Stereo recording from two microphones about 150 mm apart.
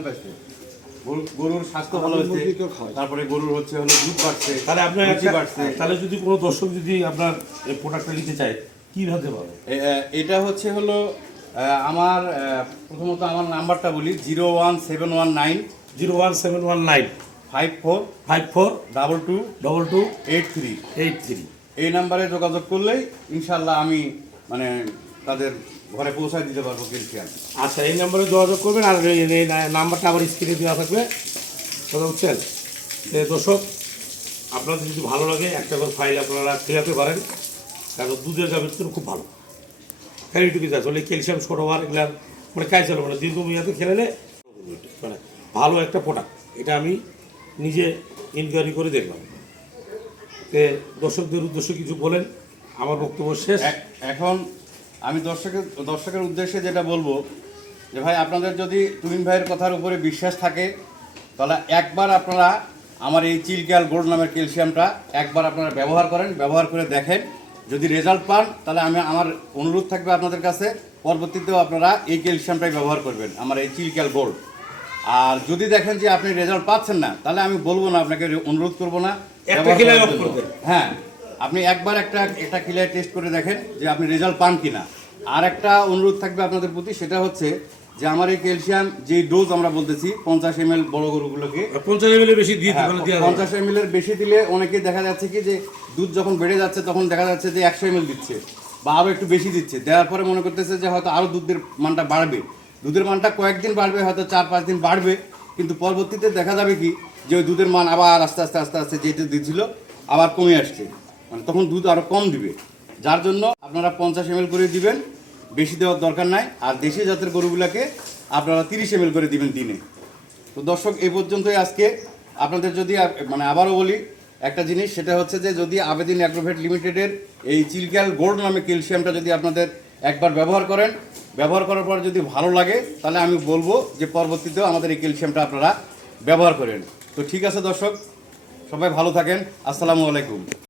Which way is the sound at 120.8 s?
Centre (ahead or behind).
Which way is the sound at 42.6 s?
80° right.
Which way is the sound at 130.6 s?
35° right (ahead or behind).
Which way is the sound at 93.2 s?
5° left (ahead or behind).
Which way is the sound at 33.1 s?
15° right (ahead or behind).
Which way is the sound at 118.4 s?
30° right (ahead or behind).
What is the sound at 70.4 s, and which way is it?
Speech, centre (ahead or behind).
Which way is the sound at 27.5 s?
15° right (ahead or behind).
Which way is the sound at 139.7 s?
25° right (ahead or behind).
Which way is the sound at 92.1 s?
25° right (ahead or behind).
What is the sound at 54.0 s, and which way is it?
Speech, 10° left (ahead or behind).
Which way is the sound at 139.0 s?
Centre (ahead or behind).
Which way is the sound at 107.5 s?
Centre (ahead or behind).